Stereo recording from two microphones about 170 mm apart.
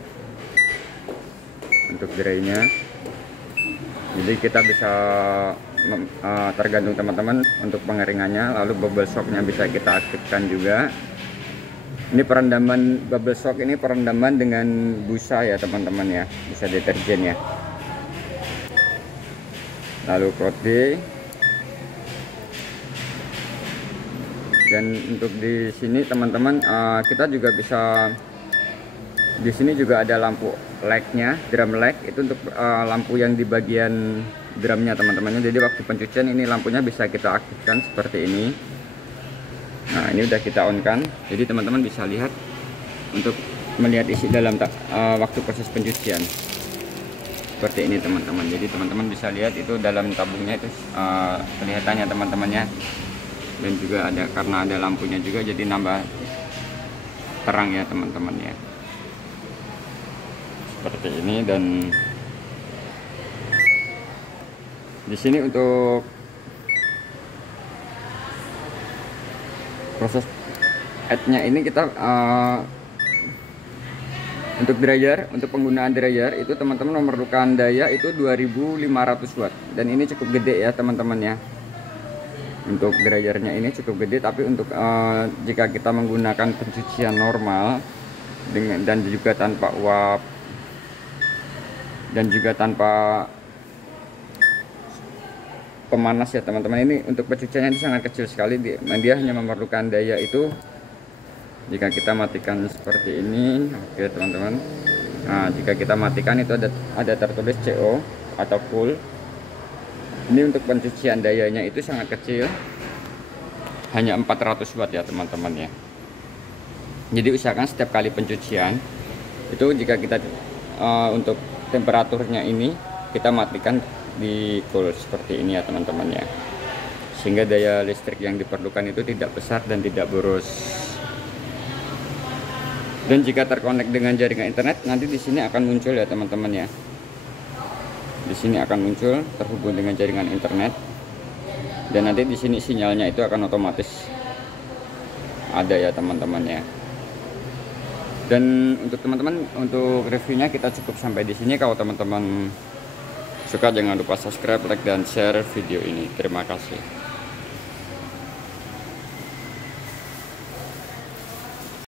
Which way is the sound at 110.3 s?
15° right (ahead or behind).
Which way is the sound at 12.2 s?
15° right (ahead or behind).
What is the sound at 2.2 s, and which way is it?
Speech, 15° right (ahead or behind).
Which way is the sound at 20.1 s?
15° right (ahead or behind).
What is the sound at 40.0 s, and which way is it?
Speech, 5° right (ahead or behind).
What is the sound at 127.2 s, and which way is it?
Speech, centre (ahead or behind).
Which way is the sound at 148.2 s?
Centre (ahead or behind).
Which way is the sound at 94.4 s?
50° left (ahead or behind).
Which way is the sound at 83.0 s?
15° right (ahead or behind).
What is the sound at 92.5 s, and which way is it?
Speech, 15° right (ahead or behind).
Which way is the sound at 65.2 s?
5° right (ahead or behind).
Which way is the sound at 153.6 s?
5° left (ahead or behind).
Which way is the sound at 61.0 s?
5° left (ahead or behind).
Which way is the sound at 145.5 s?
Centre (ahead or behind).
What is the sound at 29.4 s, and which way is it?
Speech, 10° right (ahead or behind).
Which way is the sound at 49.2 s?
Centre (ahead or behind).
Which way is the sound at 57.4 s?
5° left (ahead or behind).